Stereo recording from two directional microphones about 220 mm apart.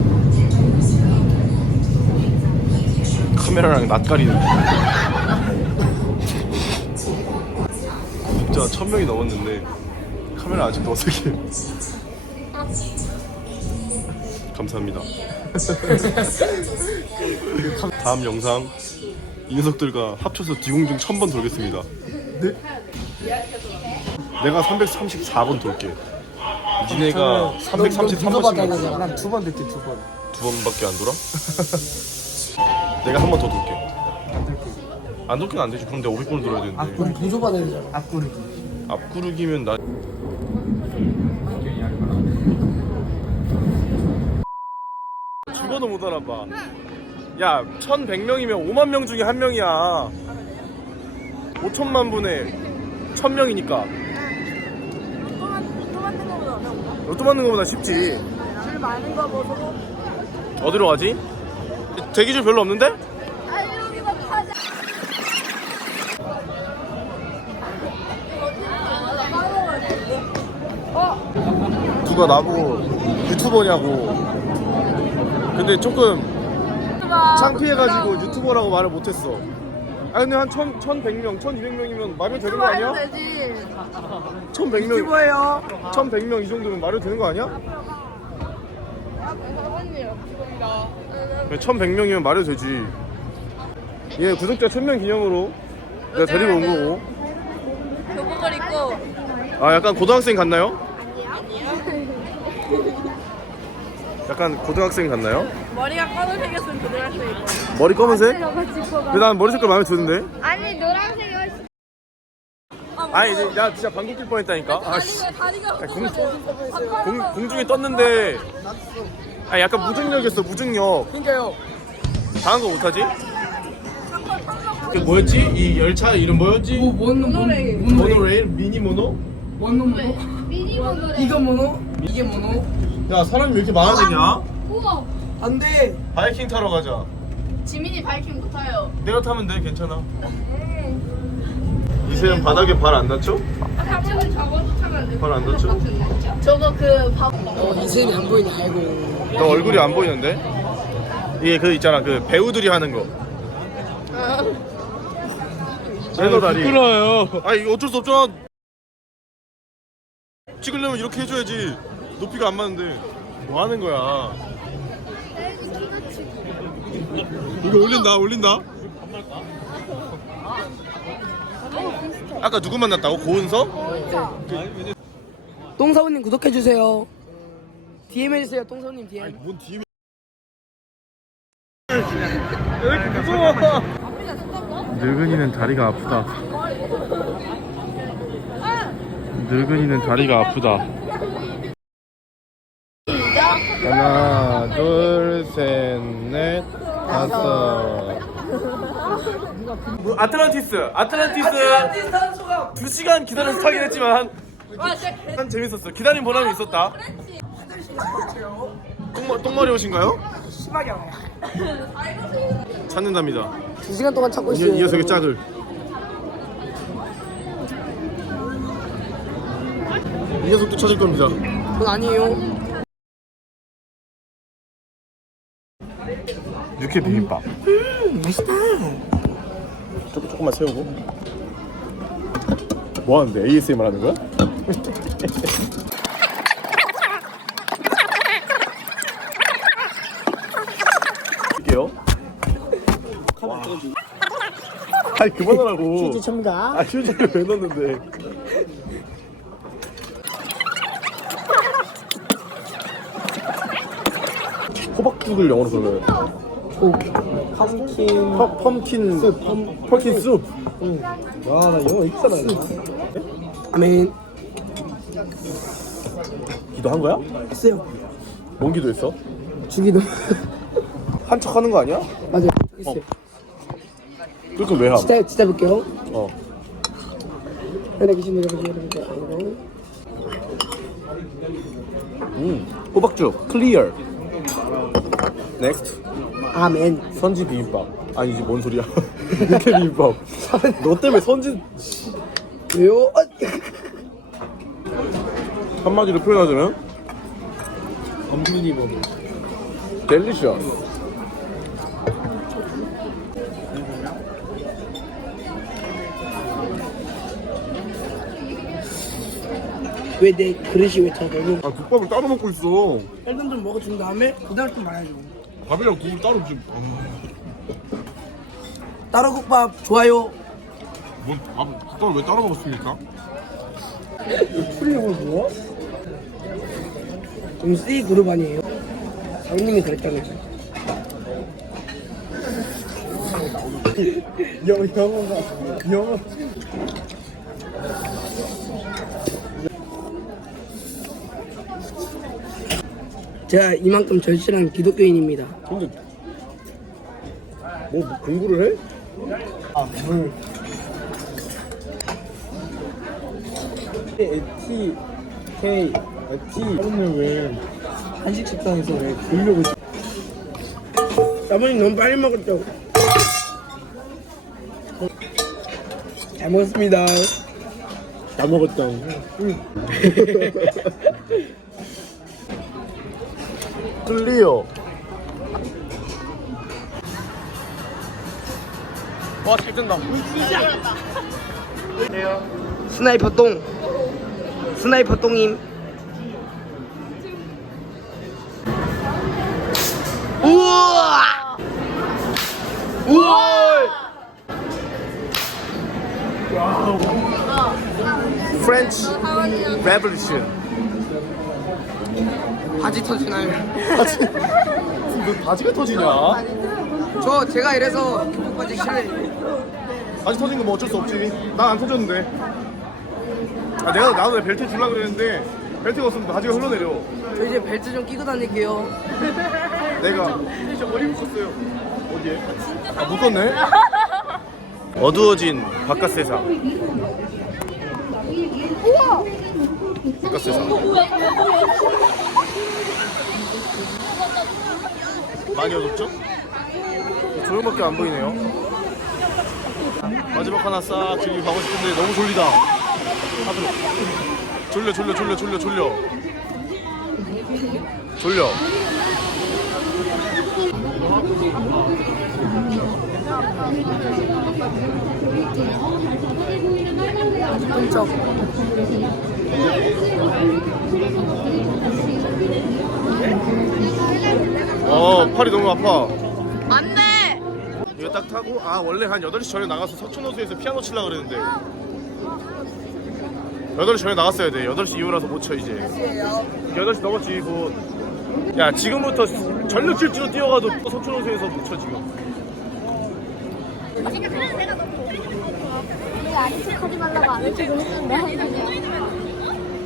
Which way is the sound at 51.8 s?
10° left (ahead or behind).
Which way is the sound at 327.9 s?
30° left (ahead or behind).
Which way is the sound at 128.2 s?
15° left (ahead or behind).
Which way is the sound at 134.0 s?
10° left (ahead or behind).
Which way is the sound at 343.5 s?
35° left (ahead or behind).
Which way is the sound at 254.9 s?
10° left (ahead or behind).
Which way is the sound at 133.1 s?
25° left (ahead or behind).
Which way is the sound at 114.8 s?
20° right (ahead or behind).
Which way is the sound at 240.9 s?
Centre (ahead or behind).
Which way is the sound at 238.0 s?
Centre (ahead or behind).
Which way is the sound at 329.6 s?
40° left (ahead or behind).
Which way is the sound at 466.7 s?
45° right (ahead or behind).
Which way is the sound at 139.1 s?
5° left (ahead or behind).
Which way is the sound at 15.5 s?
20° left (ahead or behind).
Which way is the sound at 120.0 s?
20° left (ahead or behind).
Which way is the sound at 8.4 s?
Centre (ahead or behind).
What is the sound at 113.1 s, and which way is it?
A man's voice, 15° left (ahead or behind).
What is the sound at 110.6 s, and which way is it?
A woman's voice, 25° left (ahead or behind).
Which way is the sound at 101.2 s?
30° right (ahead or behind).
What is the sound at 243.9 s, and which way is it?
Dog, 5° left (ahead or behind).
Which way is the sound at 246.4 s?
20° left (ahead or behind).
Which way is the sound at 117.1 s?
15° left (ahead or behind).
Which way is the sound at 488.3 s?
50° left (ahead or behind).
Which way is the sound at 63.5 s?
20° left (ahead or behind).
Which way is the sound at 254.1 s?
15° left (ahead or behind).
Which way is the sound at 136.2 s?
Centre (ahead or behind).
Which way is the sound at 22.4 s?
15° left (ahead or behind).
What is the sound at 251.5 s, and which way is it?
Music, 25° left (ahead or behind).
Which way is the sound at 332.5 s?
20° left (ahead or behind).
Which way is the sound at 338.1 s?
20° left (ahead or behind).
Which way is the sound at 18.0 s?
5° left (ahead or behind).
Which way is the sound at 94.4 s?
10° left (ahead or behind).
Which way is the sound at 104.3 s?
10° left (ahead or behind).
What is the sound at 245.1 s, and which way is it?
Speech, 5° left (ahead or behind).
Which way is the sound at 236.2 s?
Centre (ahead or behind).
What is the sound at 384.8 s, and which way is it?
A man's voice, 5° left (ahead or behind).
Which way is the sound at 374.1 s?
20° left (ahead or behind).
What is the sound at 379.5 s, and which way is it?
Speech, 25° left (ahead or behind).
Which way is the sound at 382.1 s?
Centre (ahead or behind).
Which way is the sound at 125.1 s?
20° left (ahead or behind).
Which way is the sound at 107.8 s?
10° left (ahead or behind).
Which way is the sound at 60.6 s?
5° left (ahead or behind).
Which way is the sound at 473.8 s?
5° left (ahead or behind).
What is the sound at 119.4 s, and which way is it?
Speech, 5° left (ahead or behind).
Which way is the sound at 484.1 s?
45° left (ahead or behind).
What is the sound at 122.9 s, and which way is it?
Speech, 5° left (ahead or behind).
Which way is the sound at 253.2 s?
5° left (ahead or behind).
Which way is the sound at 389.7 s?
Centre (ahead or behind).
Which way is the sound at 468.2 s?
10° right (ahead or behind).